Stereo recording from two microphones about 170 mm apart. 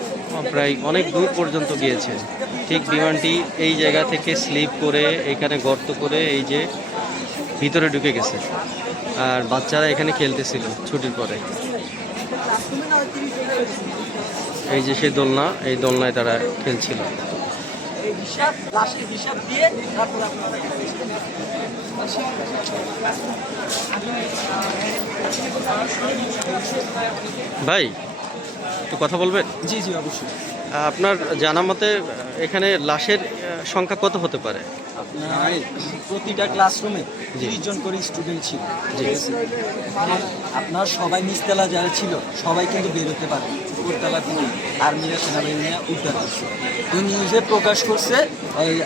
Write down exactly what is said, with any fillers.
প্রায় অনেক দূর পর্যন্ত গিয়েছে। ঠিক বিমানটি এই জায়গা থেকে স্লিপ করে এখানে গর্ত করে এই যে ভিতরে ঢুকে গেছে, আর বাচ্চারা এখানে খেলতেছিল ছুটির পরে। এই যে সেই দোলনা, এই দোলনায় তারা খেলছিল। ভাই একটু কথা বলবেন? জি জি অবশ্যই। আপনার জানা মতে এখানে লাশের সংখ্যা কত হতে পারে? আপনার প্রতিটা ক্লাসরুমে তিরিশ জন করে স্টুডেন্ট ছিল। জি, আপনার সবাই নিচতলা যারা ছিল সবাই কিন্তু বেরোতে পারে, উপরতলা থেকে আর্মিরা সেনাবাহিনীরা উদ্ধার করছে। নিউজে প্রকাশ করছে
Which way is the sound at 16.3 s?
5° left (ahead or behind).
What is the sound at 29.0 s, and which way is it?
Speech, centre (ahead or behind).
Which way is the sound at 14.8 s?
5° left (ahead or behind).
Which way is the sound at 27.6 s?
Centre (ahead or behind).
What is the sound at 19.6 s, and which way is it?
Speech, 30° left (ahead or behind).